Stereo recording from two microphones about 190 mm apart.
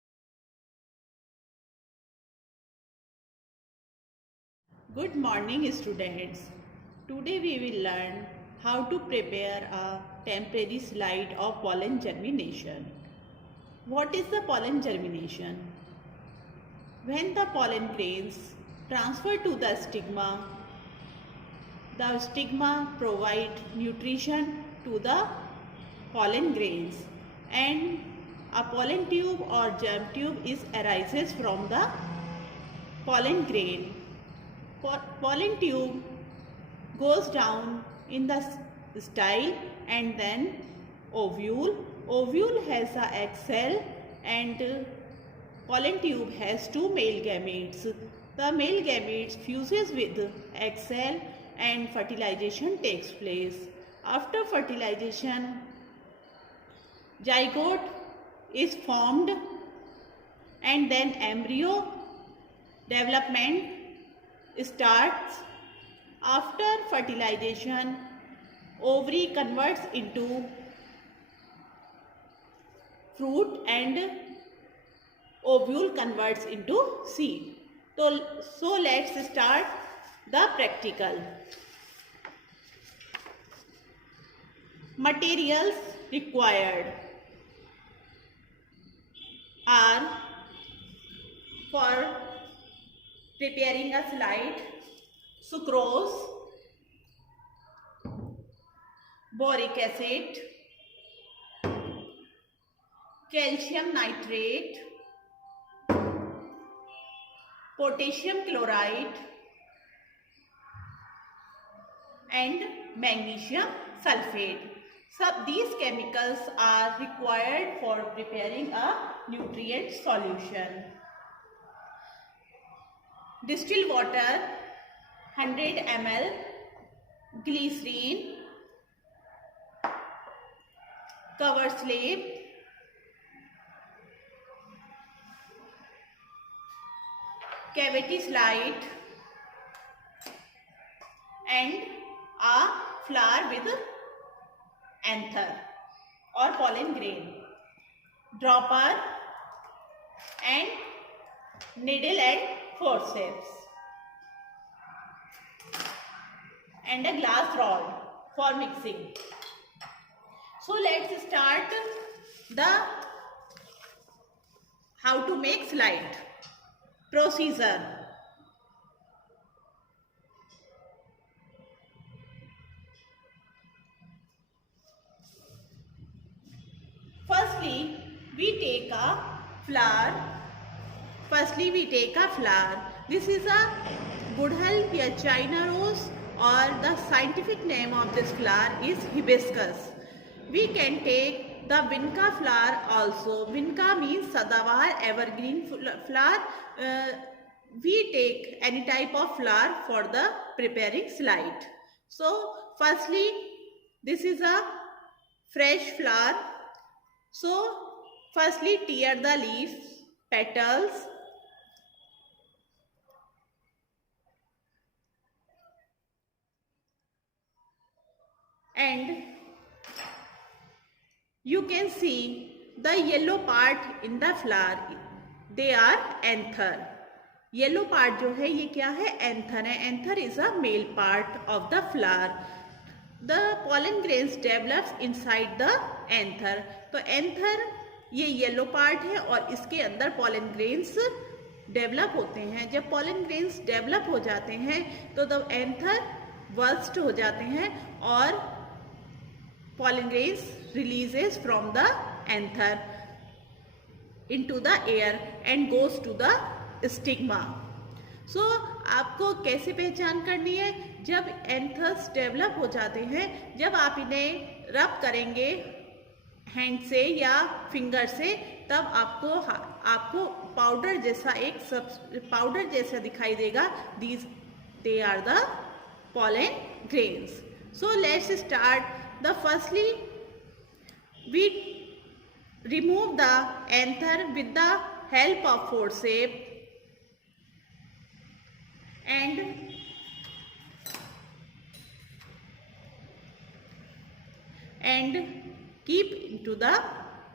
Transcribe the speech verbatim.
Good morning students. Today we will learn how to prepare a temporary slide of pollen germination. What is the pollen germination? When the pollen grains transfer to the stigma, the stigma provides nutrition to the pollen grains and a pollen tube or germ tube is arises from the pollen grain. Pollen tube goes down in the style and then ovule. Ovule has a egg cell and pollen tube has two male gametes. The male gametes fuses with egg cell and fertilization takes place. After fertilization, zygote is formed and then embryo development starts. After fertilization, ovary converts into fruit and ovule converts into seed. So, so let's start the practical. Materials required are for preparing a slide: sucrose, boric acid, calcium nitrate, potassium chloride and magnesium sulfate. So these chemicals are required for preparing a nutrient solution. Distilled water one hundred milliliters, glycerine, cover slip, cavity slide and a flower with anther or pollen grain, dropper and needle and forceps and a glass rod for mixing. So let's start the how to make slide. Procedure: Firstly, we take a flower. Firstly, we take a flower. This is a Gudhal or China rose, or the scientific name of this flower is hibiscus. We can take the vinca flower also. Vinca means sadawar, evergreen flower. Uh, we take any type of flower for the preparing slide. So, firstly, this is a fresh flower. So, firstly, tear the leaves, petals, and you can see the yellow part in the flower. They are anther. Yellow part जो है ये क्या है? Anther है. Anther is a male part of the flower. The pollen grains develops inside the anther. तो anther ये yellow part है और इसके अंदर pollen grains develop होते हैं. जब pollen grains develop हो जाते हैं तो the anther burst हो जाते हैं और pollen grains releases from the anther into the air and goes to the stigma. So आपको कैसे पहचान करनी है? जब एंथर्स डेवलप हो जाते हैं, जब आप इन्हें रब करेंगे हैंड से या फिंगर से, तब आपको आपको पाउडर जैसा एक सब पाउडर जैसा दिखाई देगा. These they are the pollen grains. So let's start. The firstly we remove the anther with the help of forceps and and keep into the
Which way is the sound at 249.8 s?
60° right (ahead or behind).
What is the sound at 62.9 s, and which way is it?
A woman's voice, 35° right (ahead or behind).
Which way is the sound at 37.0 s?
35° right (ahead or behind).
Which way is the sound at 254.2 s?
60° right (ahead or behind).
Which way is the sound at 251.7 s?
60° right (ahead or behind).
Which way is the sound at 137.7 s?
45° right (ahead or behind).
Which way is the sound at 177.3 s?
35° right (ahead or behind).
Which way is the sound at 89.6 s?
40° right (ahead or behind).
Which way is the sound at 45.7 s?
35° right (ahead or behind).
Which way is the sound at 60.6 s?
35° right (ahead or behind).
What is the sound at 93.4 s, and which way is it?
A woman's voice, 60° right (ahead or behind).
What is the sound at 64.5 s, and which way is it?
A woman's voice, 35° right (ahead or behind).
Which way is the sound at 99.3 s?
45° right (ahead or behind).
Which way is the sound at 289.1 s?
65° right (ahead or behind).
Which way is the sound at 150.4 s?
40° right (ahead or behind).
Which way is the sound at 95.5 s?
35° right (ahead or behind).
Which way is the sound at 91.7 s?
55° right (ahead or behind).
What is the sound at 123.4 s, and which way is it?
A woman's voice, 50° right (ahead or behind).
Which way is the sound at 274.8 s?
60° right (ahead or behind).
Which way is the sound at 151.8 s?
40° right (ahead or behind).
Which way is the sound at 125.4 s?
40° right (ahead or behind).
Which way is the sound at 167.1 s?
45° right (ahead or behind).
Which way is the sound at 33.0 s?
35° right (ahead or behind).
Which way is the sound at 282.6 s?
60° right (ahead or behind).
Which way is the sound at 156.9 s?
35° right (ahead or behind).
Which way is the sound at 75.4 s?
35° right (ahead or behind).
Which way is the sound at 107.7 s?
45° right (ahead or behind).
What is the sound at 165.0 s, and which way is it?
A woman's voice, 65° right (ahead or behind).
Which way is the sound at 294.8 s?
60° right (ahead or behind).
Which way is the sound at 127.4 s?
50° right (ahead or behind).